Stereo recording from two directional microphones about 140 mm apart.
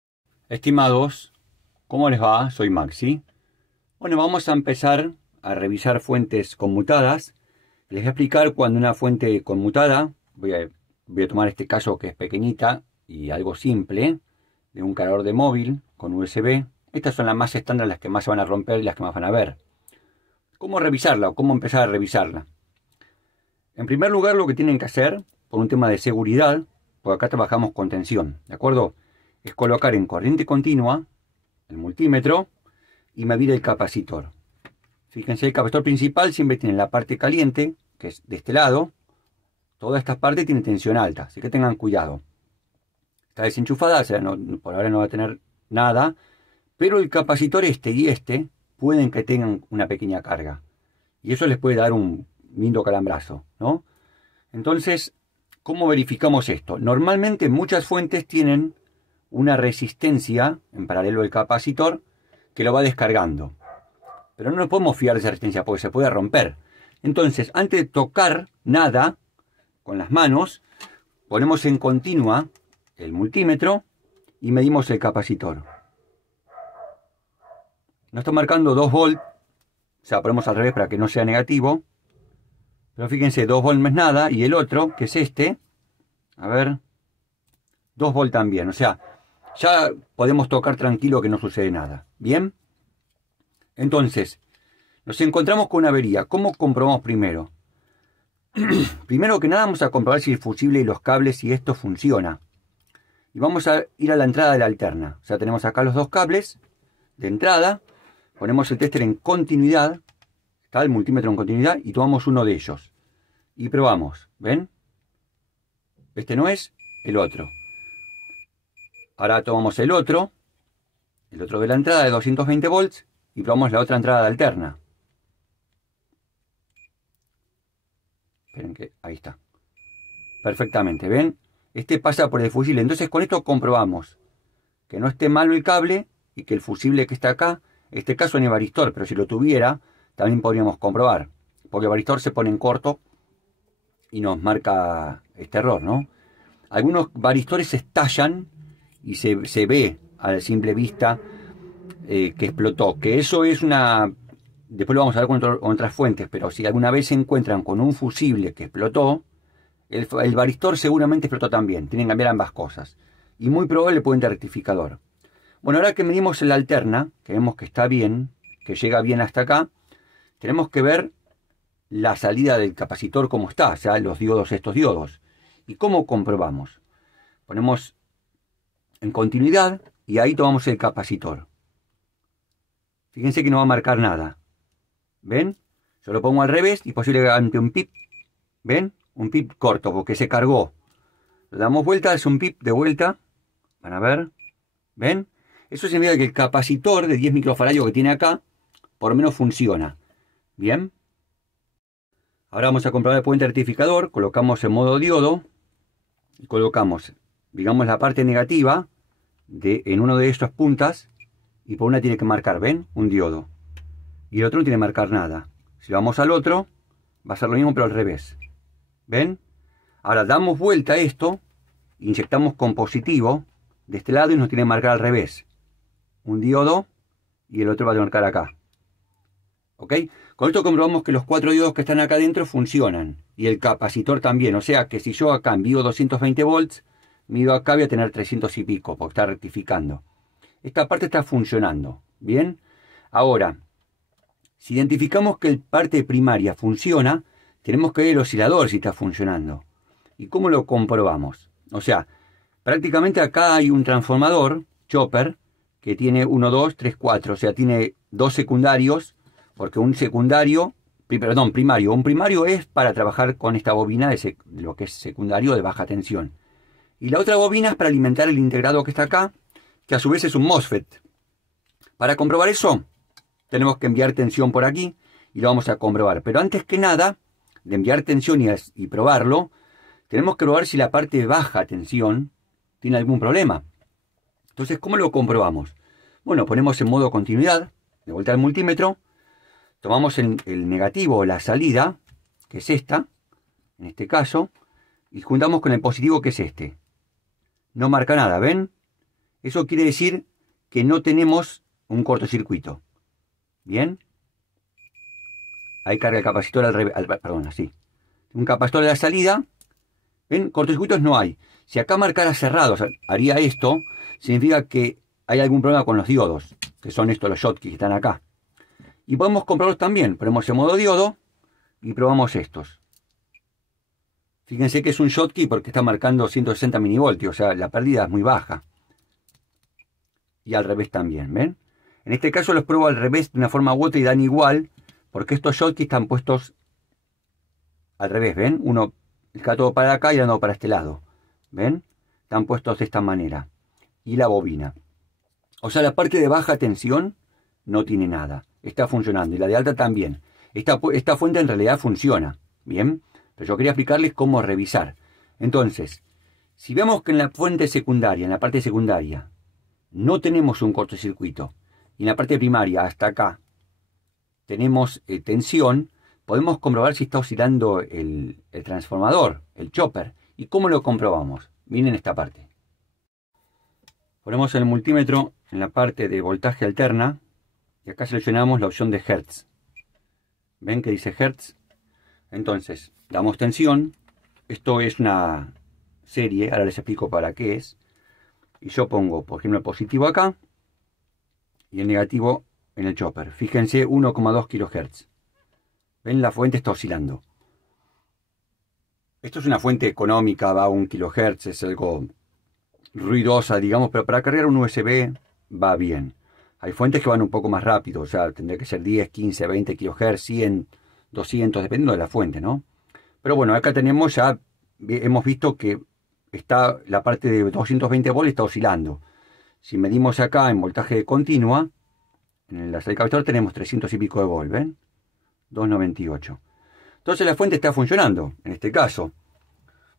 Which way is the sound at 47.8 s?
30° left (ahead or behind).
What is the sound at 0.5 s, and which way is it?
Speech, 35° left (ahead or behind).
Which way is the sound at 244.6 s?
35° left (ahead or behind).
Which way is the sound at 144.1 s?
30° left (ahead or behind).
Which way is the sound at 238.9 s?
35° left (ahead or behind).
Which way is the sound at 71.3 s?
25° left (ahead or behind).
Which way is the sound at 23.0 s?
40° left (ahead or behind).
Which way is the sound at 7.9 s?
35° left (ahead or behind).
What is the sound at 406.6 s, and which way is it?
Speech, 30° left (ahead or behind).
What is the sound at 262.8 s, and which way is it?
A man's voice, 30° left (ahead or behind).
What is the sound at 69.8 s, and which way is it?
Speech, 45° left (ahead or behind).